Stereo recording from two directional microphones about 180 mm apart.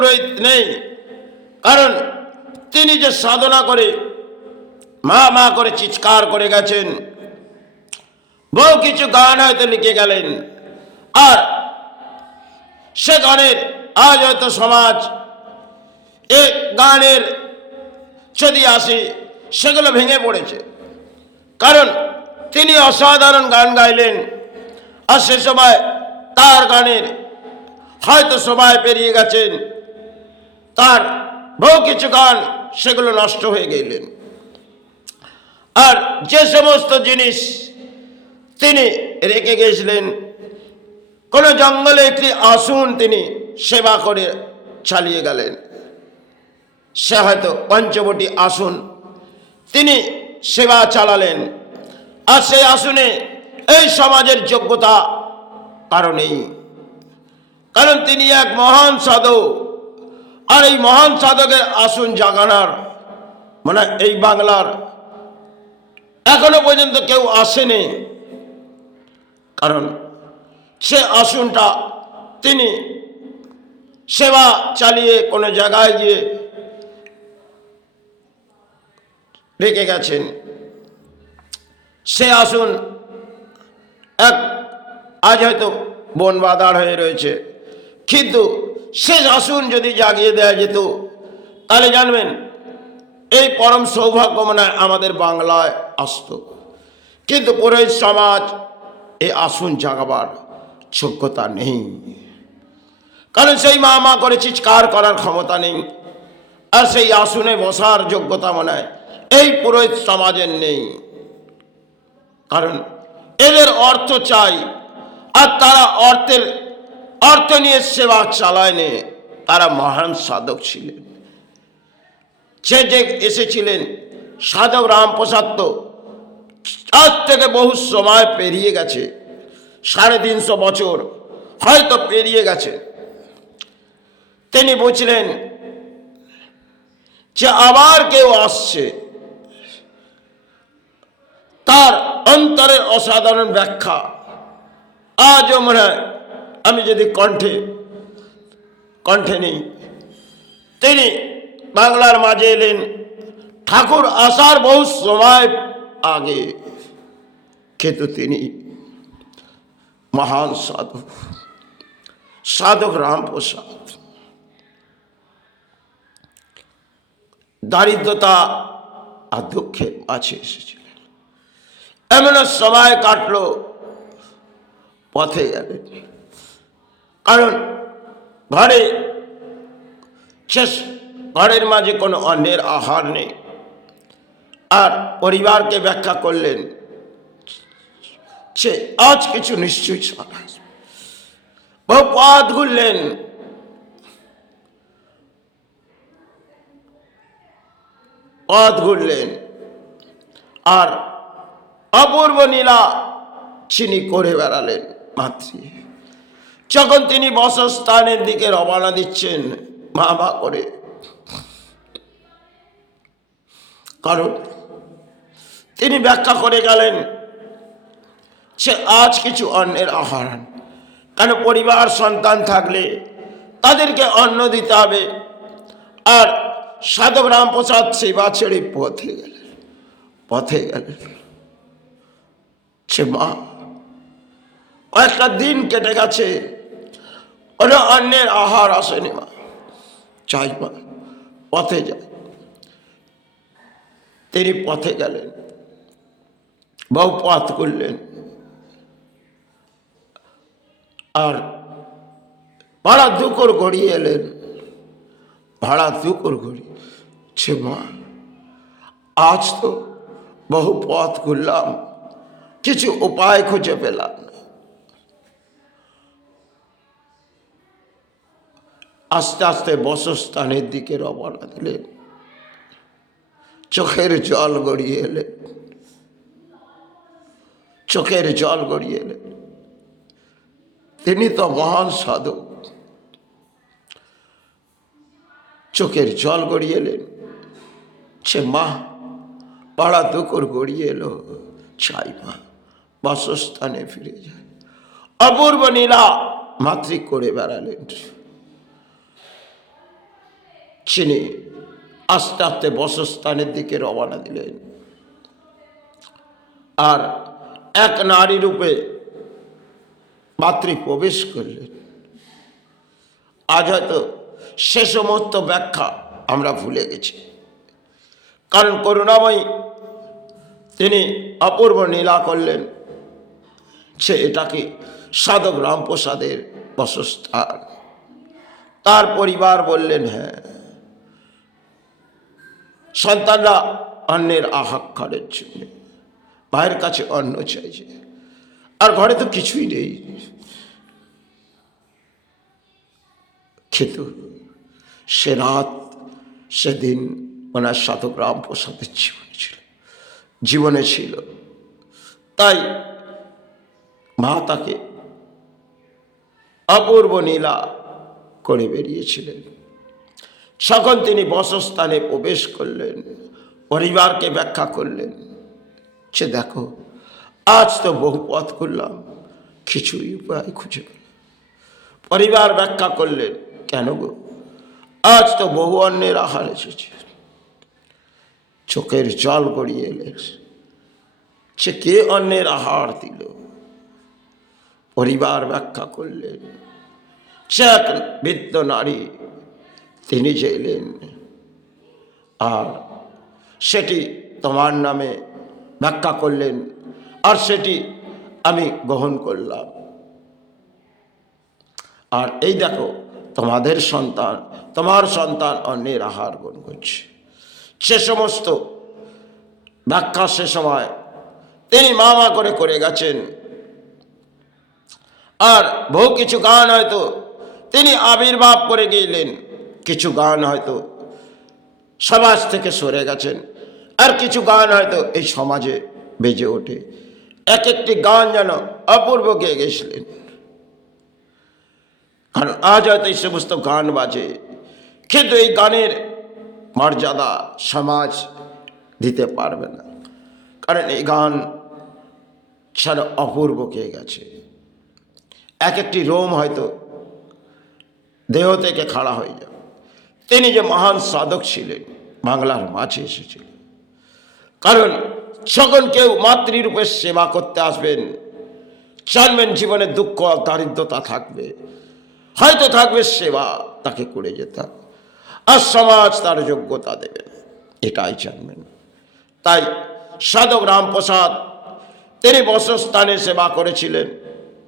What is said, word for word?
পুরোহিত নেই, কারণ তিনি যে সাধনা করে মা মা করে চিৎকার করে গেছেন, বহু কিছু গান হয়তো লিখে গেলেন, আর সে গানের আজ হয়তো সমাজ এই গানের যদি আসে সেগুলো ভেঙে পড়েছে, কারণ তিনি অসাধারণ গান গাইলেন, আর সে সময় তার গানের হয়তো সময় পেরিয়ে গেছেন, তার বহু কিছু গান সেগুলো নষ্ট হয়ে গেলেন। আর যে সমস্ত জিনিস তিনি রেখে গেছিলেন, কোনো জঙ্গলে একটি আসন তিনি সেবা করে চালিয়ে গেলেন, সে হয়তো পঞ্চবটি আসন তিনি সেবা চালালেন, আর সেই আসনে এই সমাজের যোগ্যতা কারণেই, কারণ তিনি এক মহান সাধক, আর এই মহান সাধকের আসন জাগানোর মানে এই বাংলার এখনো পর্যন্ত কেউ আসেনি, কারণ সে আসনটা তিনি সেবা চালিয়ে কোনো জায়গায় গিয়ে রেখে গেছেন। সে আসন এক আজ হয়তো বন বাদার হয়ে রয়েছে, কিন্তু সে আসন যদি জাগিয়ে দেওয়া যেত তাহলে জানবেন এই পরম সৌভাগ্য মনে হয় আমাদের বাংলায় আসত, কিন্তু পুরোহিত সমাজ এই আসন জাগাবার যোগ্যতা নেই, কারণ সেই মা মা করে চিৎকার করার ক্ষমতা নেই, আর সেই আসনে বসার যোগ্যতা মনে হয় এই পুরোহিত সমাজের নেই, কারণ এদের অর্থ চাই, আর তারা অর্থের অর্থ নিয়ে সেবা চালায়নি, তারা মহান সাধক ছিলেন। সে যে এসেছিলেন সাধক রামপ্রসাদ তো আজ থেকে বহু সময় পেরিয়ে গেছে, সাড়ে তিনশো বছর হয়তো পেরিয়ে গেছে। তিনি বুঝলেন যে আবার কেউ আসছে, তার অন্তরের অসাধারণ ব্যাখ্যা আজও মনে হয় আমি যদি কণ্ঠে কণ্ঠে নেই। তিনি বাংলার মাঝে এলেন ঠাকুর আসার বহু সময় আগে, কিন্তু তিনি মহান সাধক সাধক রামপ্রসাদ। দারিদ্রতা আর দুঃখের মাঝে এসেছিলেন, এমন সময় কাটলো পথে গেলেন, কারণ ঘরে শেষ ঘরের মাঝে কোনো অন্যের আহার নেই, আর পরিবারকে ব্যাখ্যা করলেন সে আজ কিছু নিশ্চয়ই সারা বহু পথ ঘুরলেন, পথ ঘুরলেন আর অপূর্ব নীলা চিনি করে বেড়ালেন মাতৃ। যখন তিনি বসস্থানের দিকে রওনা দিচ্ছেন মা মা করে, কারণ তিনি ব্যাখ্যা করে গেলেন সে আজ কিছু অন্যের আহার, কেন পরিবার সন্তান থাকলে তাদেরকে অন্ন দিতে হবে, আর সাধক রামপ্রসাদ সেবা ছেড়ে পথে গেলেন পথে গেলেন সে মা কয়েকটা দিন কেটে গেছে, কোনো অন্যের আহার আসেনি, মা চাই মা পথে যায়। তিনি পথে গেলেন, বহু পথ করলেন, আর ভাড়া দুকর ঘড়ি এলেন, ভাড়া দুকর ঘড়ি। সে মা, আজ তো বহু পথ ঘুরলাম, কিছু উপায় খুঁজে পেলাম না। আস্তে আস্তে বসস্থানের দিকে রওনা দিলেন। চোখের জল গড়িয়ে এলেন, চোখের জল গড়িয়ে এলেন। তিনি তো মহান সাধক। চোখের জল গড়িয়ে এলেন। সে মা, পাড়া দুকর গড়িয়ে এলো। চাই মা বাসস্থানে ফিরে যায়। অপূর্ব নীলা মাতৃক করে বেড়ালেন। তিনি আস্তে আস্তে বসস্থানের দিকে রওনা দিলেন। আর এক নারী রূপে মাতৃ প্রবেশ করলেন। আজ হয়তো সে সমস্ত ব্যাখ্যা আমরা ভুলে গেছি, কারণ করুণাময়ী তিনি অপূর্ব নীলা করলেন। সে এটাকে সাধক রামপ্রসাদের বসস্থান। তার পরিবার বললেন, হ্যাঁ, সন্তানরা অন্যের আহাক্ষারের জন্য মায়ের কাছে অন্ন চাইছে, আর ঘরে তো কিছুই নেই। খেত সে রাত, সেদিন ওনার সাধক রামপ্রসাদের জীবনে ছিল জীবনে ছিল তাই মা তাকে অপূর্ব নীলা করে বেরিয়েছিলেন। যখন তিনি বসস্থানে প্রবেশ করলেন, পরিবারকে ব্যাখ্যা করলেন, সে দেখো আজ তো বহু পথ করলাম, কিছুই উপায় খুঁজে পেলাম। পরিবার ব্যাখ্যা করলেন, কেন গো, আজ তো বহু অন্যের আহার এসেছে। চোখের জল গড়িয়ে এলেন। সে কে অন্যের আহার দিল? পরিবার ব্যাখ্যা করলেন, সে এক বৃদ্ধ নারী, তিনি যে এলেন, আর সেটি তোমার নামে ব্যাখ্যা করলেন, আর সেটি আমি গ্রহণ করলাম। আর এই দেখো তোমাদের সন্তান, তোমার সন্তান অন্যের আহার গ্রহণ করছে। সে সমস্ত ব্যাখ্যা সে সময় তিনি মামা করে করে গেছেন। আর বহু কিছু গান হয়তো তিনি আবির্ভাব করে গেলেন, কিছু গান হয়তো সমাজ থেকে সরে গেছেন, আর কিছু গান হয়তো এই সমাজে বেজে ওঠে। এক একটি গান যেন অপূর্ব গেয়ে গেছিলেন। কারণ আজ হয়তো এই সমস্ত গান বাজে, কিন্তু এই গানের মর্যাদা সমাজ দিতে পারবে না, কারণ এই গান ছাড়া অপূর্ব গেয়ে গেছে। এক একটি রোম হয়তো দেহ থেকে খাড়া হয়ে যাবে। তিনি যে মহান সাধক ছিলেন, বাংলার মাঝে এসেছিলেন। কারণ যখন কেউ মাতৃরূপে সেবা করতে আসবেন, জানবেন জীবনে দুঃখ দারিদ্রতা থাকবে, হয়তো থাকবে সেবা, তাকে করে যেতে হবে, আর সমাজ তার যোগ্যতা দেবে না, এটাই জানবেন। তাই সাধক রামপ্রসাদ তিনি বসস্থানে সেবা করেছিলেন।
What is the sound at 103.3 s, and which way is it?
A man's voice, 20° right (ahead or behind).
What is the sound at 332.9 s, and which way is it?
A man's voice, 20° right (ahead or behind).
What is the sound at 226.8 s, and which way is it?
A man's voice, 20° right (ahead or behind).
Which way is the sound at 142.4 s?
15° right (ahead or behind).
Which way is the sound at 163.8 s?
30° right (ahead or behind).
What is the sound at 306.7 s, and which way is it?
A man's voice, 20° right (ahead or behind).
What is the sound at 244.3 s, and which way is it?
A man's voice, 15° right (ahead or behind).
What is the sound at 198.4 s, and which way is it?
A man's voice, 15° right (ahead or behind).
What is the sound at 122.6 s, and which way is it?
A man's voice, 15° right (ahead or behind).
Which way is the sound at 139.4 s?
20° right (ahead or behind).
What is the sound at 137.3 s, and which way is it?
A man's voice, 15° right (ahead or behind).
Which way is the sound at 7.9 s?
20° right (ahead or behind).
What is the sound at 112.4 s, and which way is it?
A man's voice, 20° right (ahead or behind).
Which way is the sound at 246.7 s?
20° right (ahead or behind).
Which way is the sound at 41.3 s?
15° right (ahead or behind).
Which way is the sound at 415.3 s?
20° right (ahead or behind).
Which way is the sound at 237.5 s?
15° right (ahead or behind).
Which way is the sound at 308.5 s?
20° right (ahead or behind).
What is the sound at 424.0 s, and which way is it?
A man's voice, 20° right (ahead or behind).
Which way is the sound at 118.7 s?
20° right (ahead or behind).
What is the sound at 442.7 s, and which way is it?
A man's voice, 15° right (ahead or behind).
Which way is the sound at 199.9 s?
20° right (ahead or behind).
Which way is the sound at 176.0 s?
20° right (ahead or behind).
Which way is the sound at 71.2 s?
15° right (ahead or behind).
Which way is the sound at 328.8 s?
20° right (ahead or behind).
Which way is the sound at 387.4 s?
20° right (ahead or behind).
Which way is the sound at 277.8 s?
15° right (ahead or behind).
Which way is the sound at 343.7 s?
15° right (ahead or behind).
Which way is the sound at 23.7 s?
15° right (ahead or behind).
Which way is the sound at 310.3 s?
20° right (ahead or behind).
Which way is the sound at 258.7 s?
20° right (ahead or behind).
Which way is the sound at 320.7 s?
20° right (ahead or behind).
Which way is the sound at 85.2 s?
15° right (ahead or behind).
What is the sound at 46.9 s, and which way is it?
A man's voice, 20° right (ahead or behind).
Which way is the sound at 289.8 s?
20° right (ahead or behind).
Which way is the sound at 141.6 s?
20° right (ahead or behind).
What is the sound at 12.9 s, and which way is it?
A man's voice, 20° right (ahead or behind).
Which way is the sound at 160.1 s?
15° right (ahead or behind).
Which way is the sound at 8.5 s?
20° right (ahead or behind).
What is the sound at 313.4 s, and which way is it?
A man's voice, 20° right (ahead or behind).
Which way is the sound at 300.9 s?
20° right (ahead or behind).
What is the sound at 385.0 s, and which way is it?
Speech, 15° right (ahead or behind).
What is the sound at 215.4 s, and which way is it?
A man's voice, 20° right (ahead or behind).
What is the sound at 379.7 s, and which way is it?
A man's voice, 20° right (ahead or behind).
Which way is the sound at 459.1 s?
20° right (ahead or behind).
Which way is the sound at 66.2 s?
20° right (ahead or behind).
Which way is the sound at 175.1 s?
15° right (ahead or behind).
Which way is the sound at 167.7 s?
20° right (ahead or behind).